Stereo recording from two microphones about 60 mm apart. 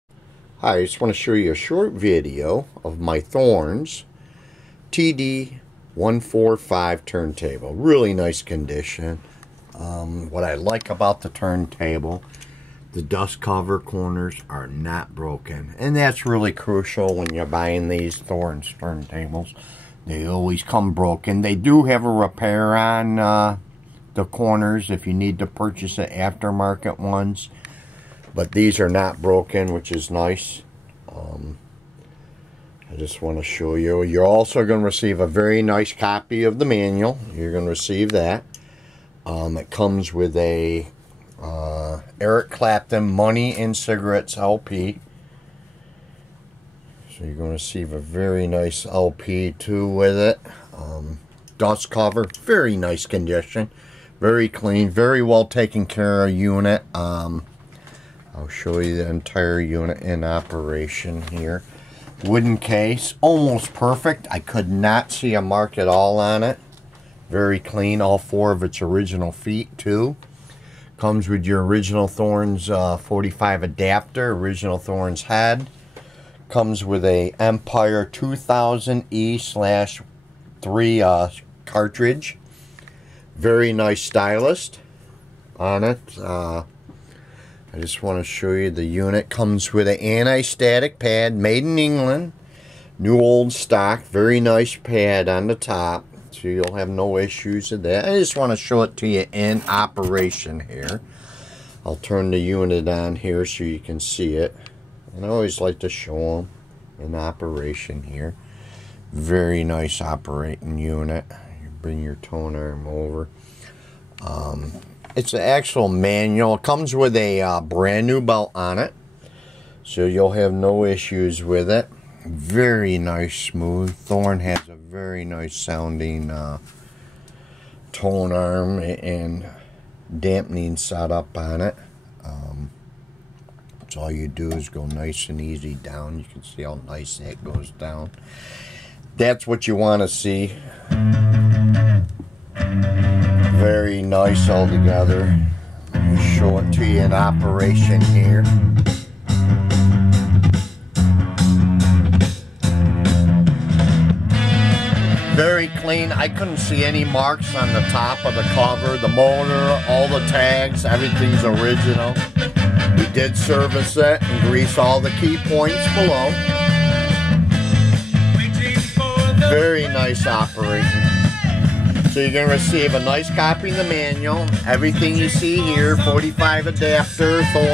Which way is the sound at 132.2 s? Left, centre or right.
Centre.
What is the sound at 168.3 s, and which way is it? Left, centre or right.
Music, centre.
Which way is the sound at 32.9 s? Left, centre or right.
Centre.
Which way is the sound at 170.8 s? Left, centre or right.
Centre.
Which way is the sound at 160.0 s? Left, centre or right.
Centre.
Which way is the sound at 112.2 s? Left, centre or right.
Centre.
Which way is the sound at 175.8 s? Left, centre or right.
Centre.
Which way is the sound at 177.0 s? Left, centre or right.
Centre.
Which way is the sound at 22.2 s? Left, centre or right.
Right.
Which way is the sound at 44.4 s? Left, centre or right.
Centre.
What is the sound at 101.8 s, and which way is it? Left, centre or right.
Speech, centre.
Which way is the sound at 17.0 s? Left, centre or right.
Centre.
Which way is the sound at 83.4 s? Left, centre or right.
Centre.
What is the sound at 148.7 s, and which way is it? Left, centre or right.
Music, centre.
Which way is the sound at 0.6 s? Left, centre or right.
Left.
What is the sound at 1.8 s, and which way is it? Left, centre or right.
Speech, centre.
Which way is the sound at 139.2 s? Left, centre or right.
Centre.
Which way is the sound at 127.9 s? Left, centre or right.
Centre.